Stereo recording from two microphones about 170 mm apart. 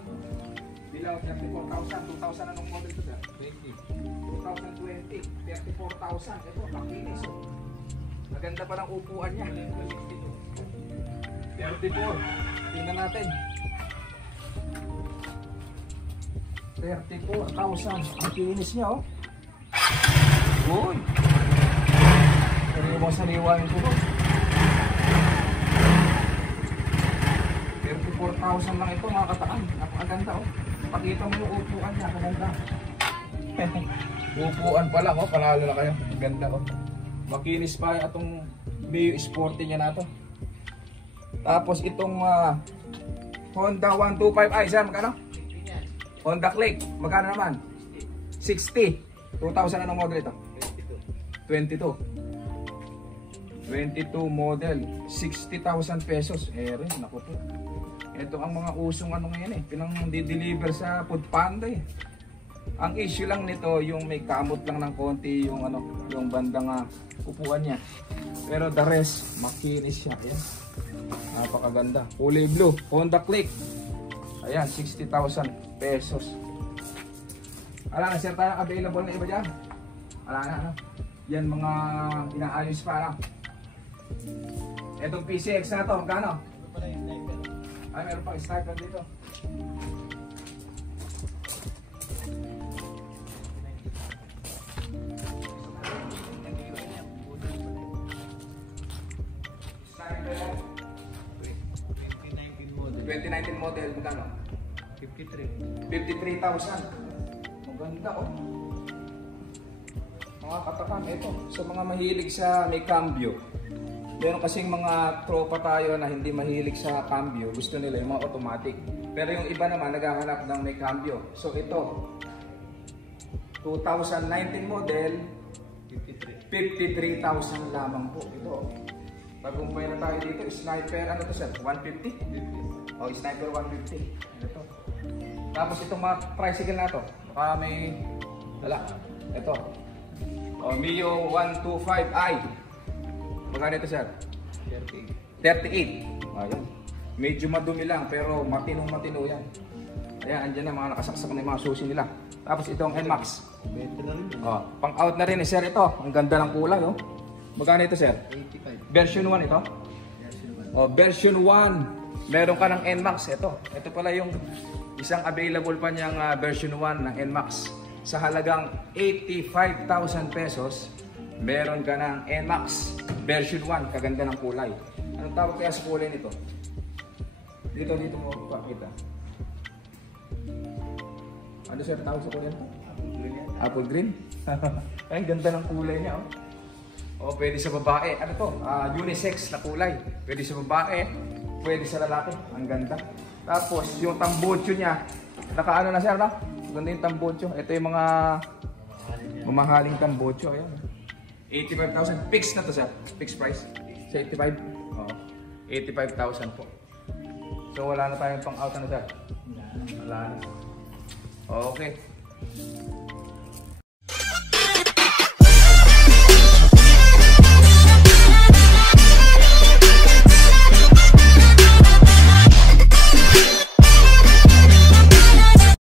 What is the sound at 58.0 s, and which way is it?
Speech, centre (ahead or behind).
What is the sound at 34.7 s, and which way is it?
Speech, 25° right (ahead or behind).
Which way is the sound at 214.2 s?
Centre (ahead or behind).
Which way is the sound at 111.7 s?
25° right (ahead or behind).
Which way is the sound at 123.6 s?
30° right (ahead or behind).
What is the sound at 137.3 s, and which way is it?
Music, 25° right (ahead or behind).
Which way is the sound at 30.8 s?
10° right (ahead or behind).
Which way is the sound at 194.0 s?
Centre (ahead or behind).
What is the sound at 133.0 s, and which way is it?
A man's voice, 10° right (ahead or behind).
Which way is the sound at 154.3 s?
Centre (ahead or behind).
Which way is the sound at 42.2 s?
25° right (ahead or behind).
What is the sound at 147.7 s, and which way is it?
Speech, 20° left (ahead or behind).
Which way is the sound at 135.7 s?
10° right (ahead or behind).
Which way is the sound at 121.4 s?
20° right (ahead or behind).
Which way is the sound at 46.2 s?
10° right (ahead or behind).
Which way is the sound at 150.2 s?
10° left (ahead or behind).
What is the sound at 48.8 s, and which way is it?
Speech, 10° right (ahead or behind).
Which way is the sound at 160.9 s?
35° left (ahead or behind).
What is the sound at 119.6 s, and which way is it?
A man's voice, 10° right (ahead or behind).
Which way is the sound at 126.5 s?
25° right (ahead or behind).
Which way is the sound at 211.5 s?
5° left (ahead or behind).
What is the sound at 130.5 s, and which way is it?
A man's voice, 15° right (ahead or behind).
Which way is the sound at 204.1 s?
25° left (ahead or behind).